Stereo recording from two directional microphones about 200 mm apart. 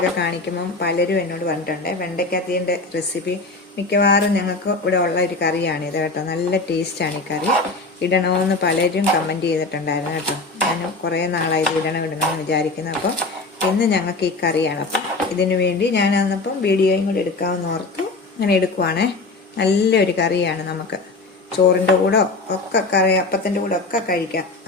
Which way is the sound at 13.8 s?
55° left (ahead or behind).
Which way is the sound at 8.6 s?
55° left (ahead or behind).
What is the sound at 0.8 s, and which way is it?
A woman's voice, 55° left (ahead or behind).